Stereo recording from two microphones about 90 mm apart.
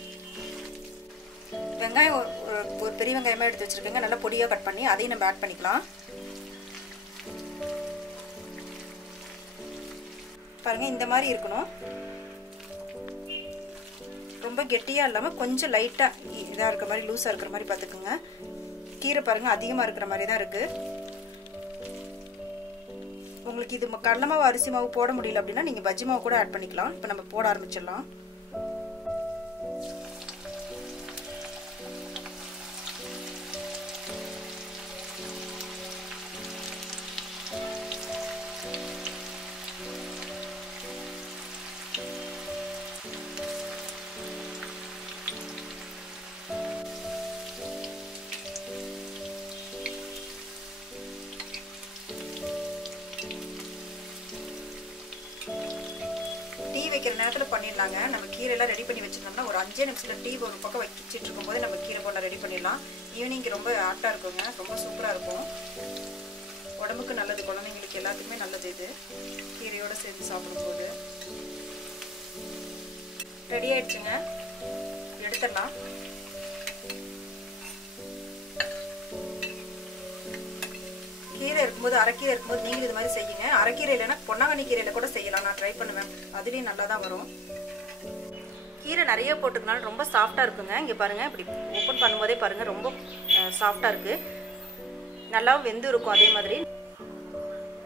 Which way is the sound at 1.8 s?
40° left (ahead or behind).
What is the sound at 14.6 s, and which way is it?
Speech, 35° left (ahead or behind).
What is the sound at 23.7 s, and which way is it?
A woman's voice, 35° left (ahead or behind).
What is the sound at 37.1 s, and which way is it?
Rain on surface, 5° right (ahead or behind).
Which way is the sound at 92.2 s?
15° right (ahead or behind).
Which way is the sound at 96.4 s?
15° right (ahead or behind).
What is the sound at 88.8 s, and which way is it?
A woman's voice, 30° right (ahead or behind).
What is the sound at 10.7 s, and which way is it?
Speech, 30° left (ahead or behind).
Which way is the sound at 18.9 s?
35° left (ahead or behind).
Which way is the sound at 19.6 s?
35° left (ahead or behind).